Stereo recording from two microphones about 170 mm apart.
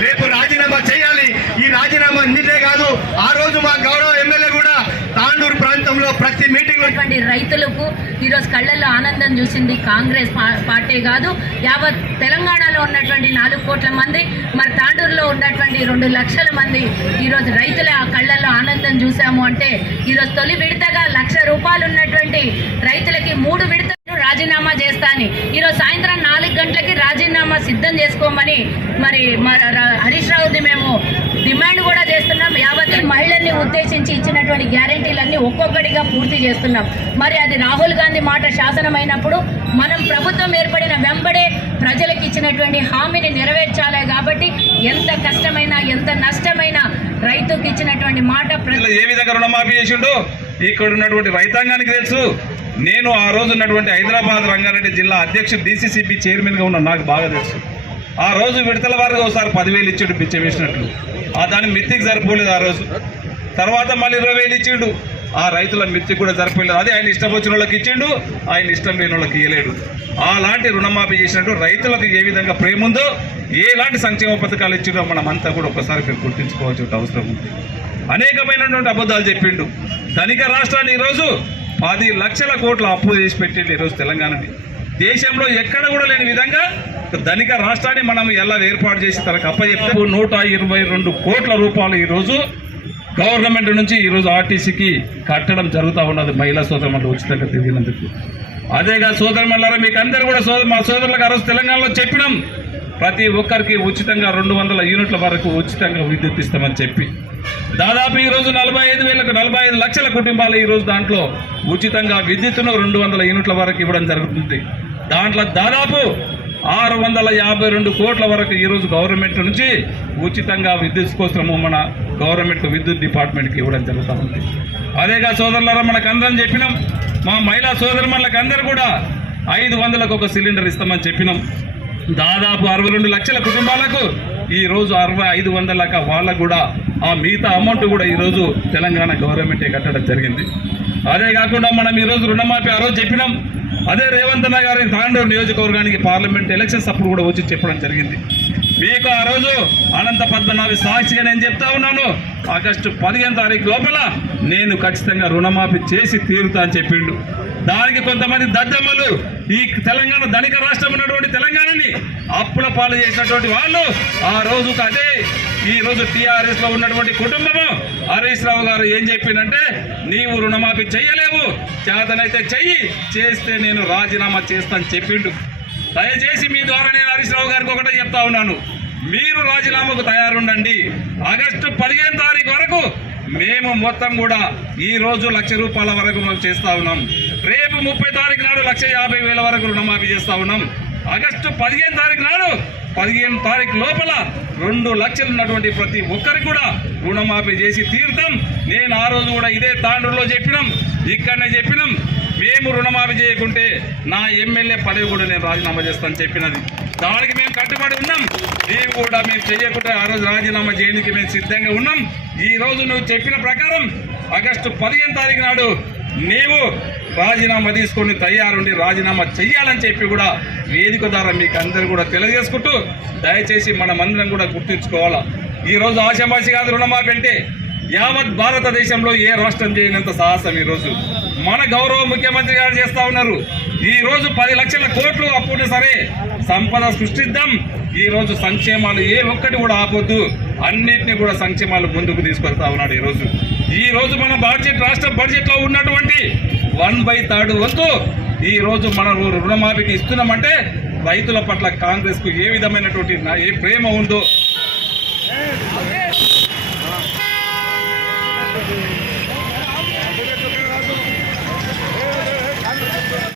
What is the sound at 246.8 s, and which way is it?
A man's voice, 25° left (ahead or behind).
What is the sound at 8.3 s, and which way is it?
A woman's voice, 10° left (ahead or behind).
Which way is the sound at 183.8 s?
20° left (ahead or behind).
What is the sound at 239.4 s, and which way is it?
A man's voice, 25° left (ahead or behind).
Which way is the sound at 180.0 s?
25° left (ahead or behind).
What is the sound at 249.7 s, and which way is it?
A man's voice, 20° left (ahead or behind).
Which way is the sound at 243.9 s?
20° left (ahead or behind).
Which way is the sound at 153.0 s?
25° left (ahead or behind).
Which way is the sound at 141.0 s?
20° left (ahead or behind).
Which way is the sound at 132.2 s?
20° left (ahead or behind).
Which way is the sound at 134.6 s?
20° left (ahead or behind).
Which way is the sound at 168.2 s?
20° left (ahead or behind).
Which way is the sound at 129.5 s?
20° left (ahead or behind).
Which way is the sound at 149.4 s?
15° left (ahead or behind).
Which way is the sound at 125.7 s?
20° left (ahead or behind).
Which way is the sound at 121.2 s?
15° left (ahead or behind).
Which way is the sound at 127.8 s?
20° left (ahead or behind).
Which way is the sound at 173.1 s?
20° left (ahead or behind).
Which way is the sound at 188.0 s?
25° left (ahead or behind).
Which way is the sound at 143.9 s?
20° left (ahead or behind).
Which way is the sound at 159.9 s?
25° left (ahead or behind).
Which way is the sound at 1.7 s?
20° left (ahead or behind).